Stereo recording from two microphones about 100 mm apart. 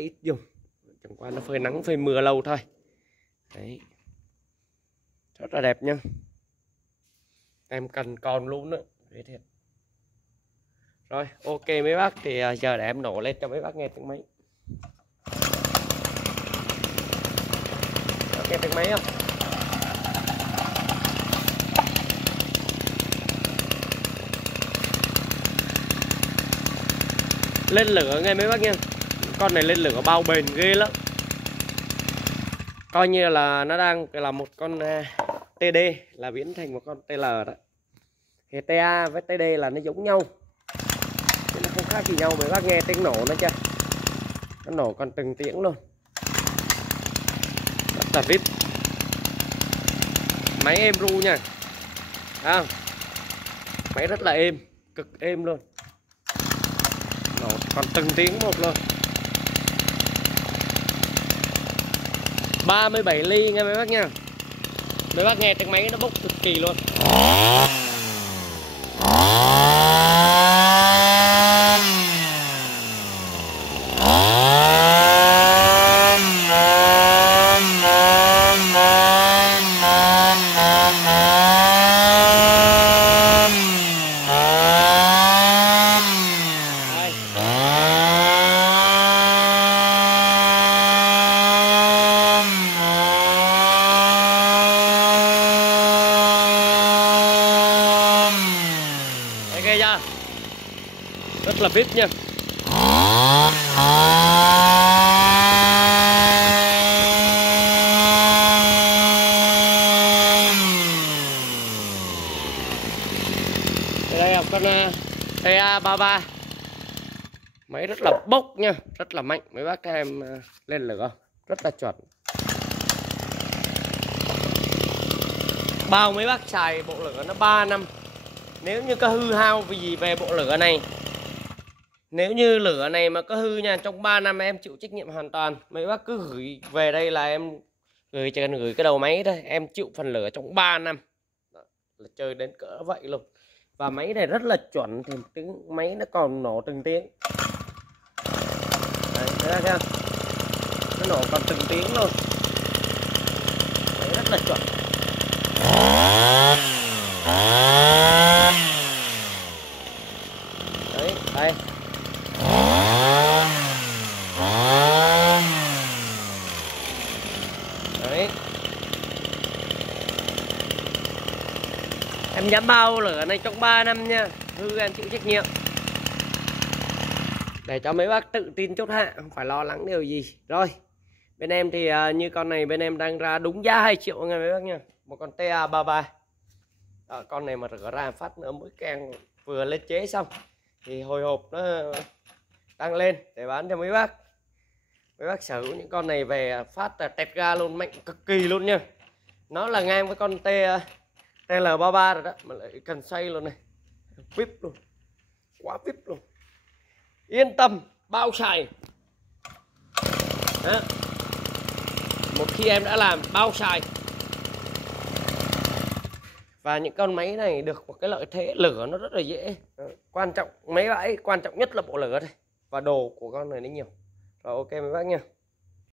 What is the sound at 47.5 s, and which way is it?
Chainsaw, 20° left (ahead or behind).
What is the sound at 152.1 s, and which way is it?
Chainsaw, 30° left (ahead or behind).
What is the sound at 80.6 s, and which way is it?
Wood, 10° right (ahead or behind).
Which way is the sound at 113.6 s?
20° left (ahead or behind).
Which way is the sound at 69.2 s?
45° left (ahead or behind).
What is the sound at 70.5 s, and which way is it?
Wood, 40° left (ahead or behind).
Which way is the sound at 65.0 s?
75° left (ahead or behind).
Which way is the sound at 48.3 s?
30° left (ahead or behind).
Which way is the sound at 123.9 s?
20° left (ahead or behind).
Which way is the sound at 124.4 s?
35° left (ahead or behind).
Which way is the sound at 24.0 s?
10° left (ahead or behind).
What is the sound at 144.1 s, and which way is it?
Speech, 25° right (ahead or behind).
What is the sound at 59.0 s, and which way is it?
Chainsaw, 75° left (ahead or behind).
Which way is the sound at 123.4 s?
35° left (ahead or behind).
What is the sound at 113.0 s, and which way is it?
Chainsaw, 35° left (ahead or behind).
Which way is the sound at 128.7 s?
5° left (ahead or behind).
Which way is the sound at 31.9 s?
35° left (ahead or behind).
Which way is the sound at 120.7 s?
35° right (ahead or behind).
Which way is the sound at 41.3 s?
10° left (ahead or behind).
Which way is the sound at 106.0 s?
30° left (ahead or behind).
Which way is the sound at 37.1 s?
25° right (ahead or behind).